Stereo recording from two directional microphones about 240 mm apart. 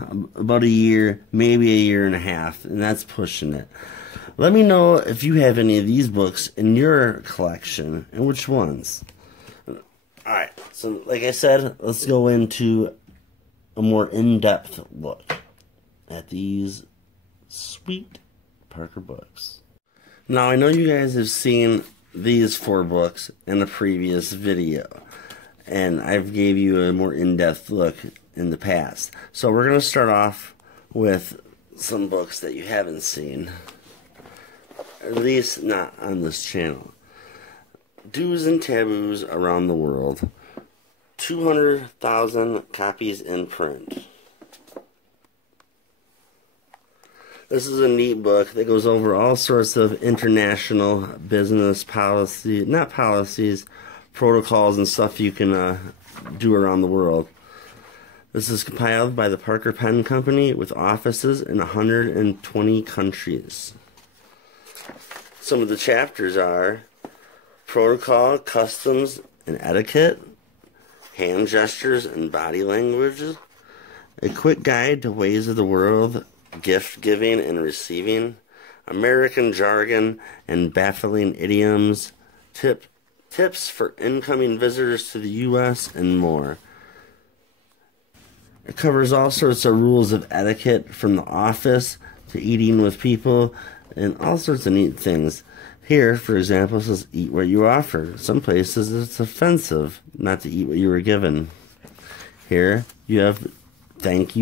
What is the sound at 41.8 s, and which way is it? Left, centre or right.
Speech, left.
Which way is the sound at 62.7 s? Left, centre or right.
Left.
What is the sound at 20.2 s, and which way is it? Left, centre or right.
Speech, left.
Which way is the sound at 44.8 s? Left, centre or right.
Centre.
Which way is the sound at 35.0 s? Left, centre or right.
Left.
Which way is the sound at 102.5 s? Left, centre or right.
Left.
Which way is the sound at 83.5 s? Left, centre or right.
Left.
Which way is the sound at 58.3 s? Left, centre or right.
Left.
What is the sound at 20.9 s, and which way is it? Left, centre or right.
Speech, left.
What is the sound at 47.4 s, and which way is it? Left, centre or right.
Speech, left.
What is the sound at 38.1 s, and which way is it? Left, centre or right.
Speech, left.